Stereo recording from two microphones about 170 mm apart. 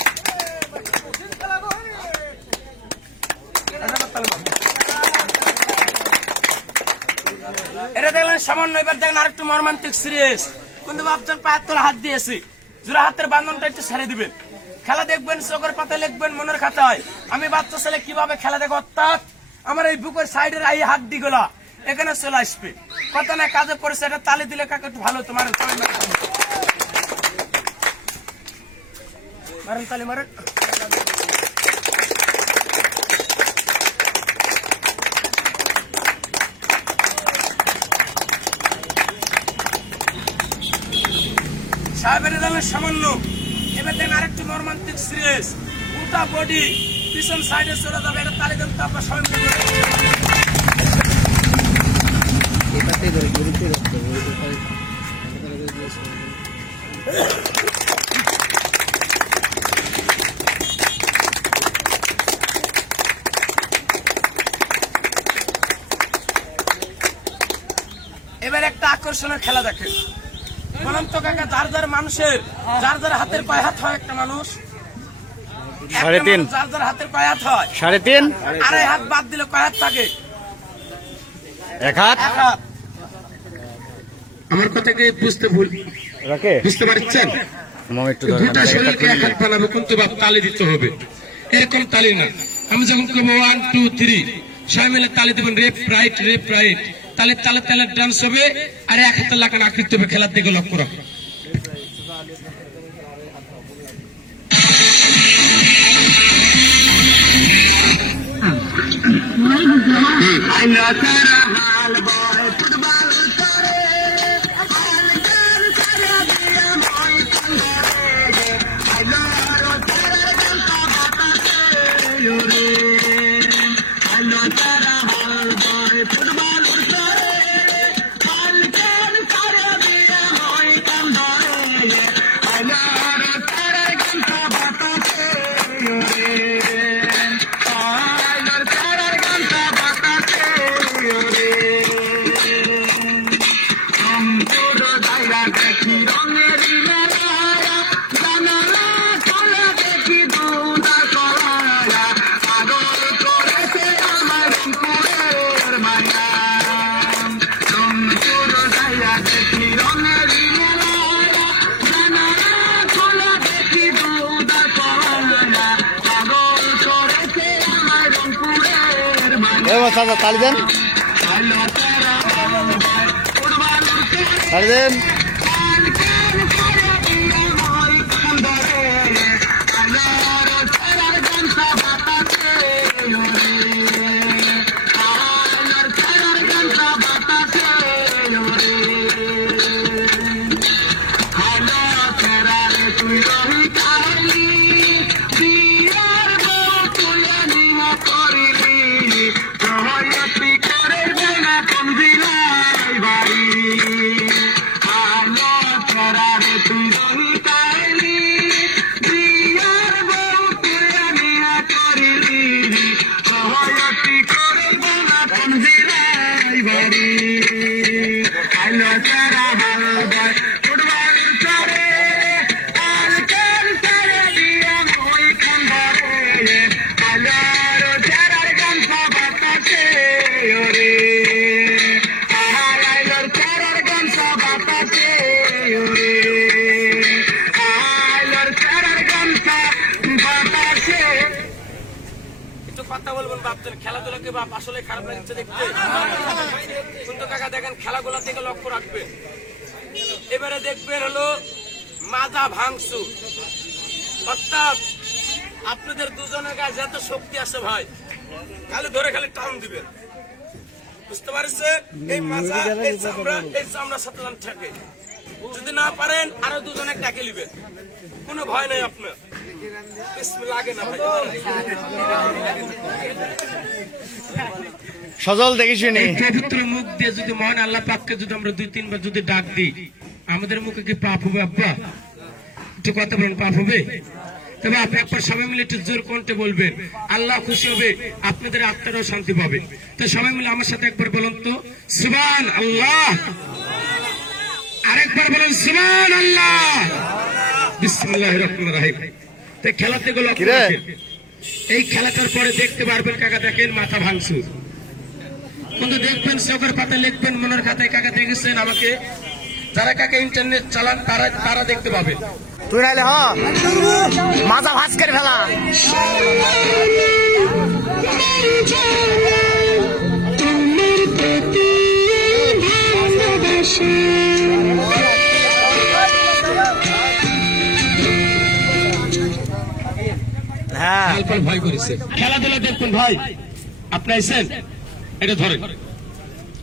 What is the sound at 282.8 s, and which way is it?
A man's voice, 50° right (ahead or behind).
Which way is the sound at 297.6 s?
55° right (ahead or behind).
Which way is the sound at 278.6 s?
50° right (ahead or behind).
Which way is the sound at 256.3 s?
Centre (ahead or behind).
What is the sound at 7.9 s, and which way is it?
A man's voice, 5° left (ahead or behind).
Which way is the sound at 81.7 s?
5° left (ahead or behind).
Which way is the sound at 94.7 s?
90° right.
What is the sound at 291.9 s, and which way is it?
A man's voice, 55° right (ahead or behind).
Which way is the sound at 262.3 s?
15° left (ahead or behind).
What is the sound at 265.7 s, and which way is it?
Speech, 15° left (ahead or behind).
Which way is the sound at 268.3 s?
5° left (ahead or behind).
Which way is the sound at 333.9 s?
Centre (ahead or behind).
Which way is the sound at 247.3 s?
5° left (ahead or behind).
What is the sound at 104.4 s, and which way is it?
Music, 90° right.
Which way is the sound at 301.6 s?
55° right (ahead or behind).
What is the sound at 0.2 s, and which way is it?
Run, 65° left (ahead or behind).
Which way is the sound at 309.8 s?
70° right (ahead or behind).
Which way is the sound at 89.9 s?
75° right (ahead or behind).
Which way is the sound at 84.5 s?
55° right (ahead or behind).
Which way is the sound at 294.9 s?
50° right (ahead or behind).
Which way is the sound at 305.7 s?
60° right (ahead or behind).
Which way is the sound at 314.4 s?
15° left (ahead or behind).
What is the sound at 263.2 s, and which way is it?
A man's voice, centre (ahead or behind).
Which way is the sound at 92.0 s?
70° right (ahead or behind).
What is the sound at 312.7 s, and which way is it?
Speech, 15° left (ahead or behind).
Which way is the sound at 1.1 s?
55° left (ahead or behind).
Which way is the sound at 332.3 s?
35° left (ahead or behind).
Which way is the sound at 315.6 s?
60° right (ahead or behind).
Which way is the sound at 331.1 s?
80° right.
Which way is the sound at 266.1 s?
Centre (ahead or behind).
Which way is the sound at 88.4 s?
60° right (ahead or behind).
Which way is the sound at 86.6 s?
50° right (ahead or behind).